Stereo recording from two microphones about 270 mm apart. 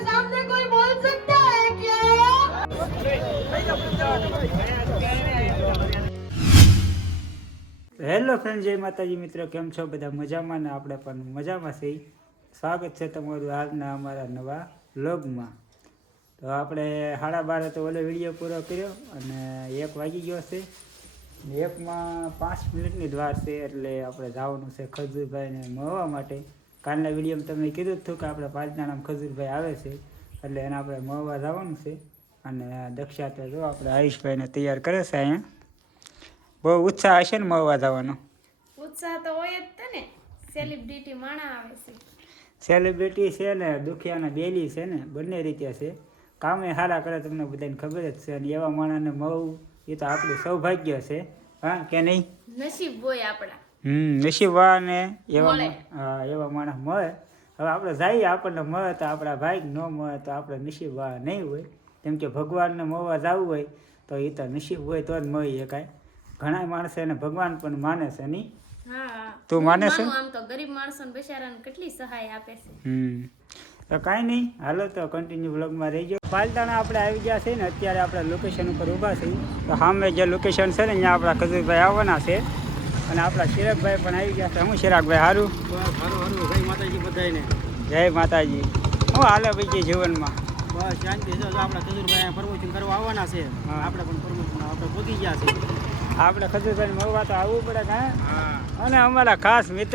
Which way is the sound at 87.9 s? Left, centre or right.
Centre.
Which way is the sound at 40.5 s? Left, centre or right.
Centre.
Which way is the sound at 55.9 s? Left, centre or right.
Centre.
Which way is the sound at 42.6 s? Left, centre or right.
Right.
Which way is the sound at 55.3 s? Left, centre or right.
Right.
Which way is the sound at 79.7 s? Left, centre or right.
Centre.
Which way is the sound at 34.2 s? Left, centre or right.
Centre.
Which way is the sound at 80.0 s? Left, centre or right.
Centre.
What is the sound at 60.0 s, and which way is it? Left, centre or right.
A man's voice, centre.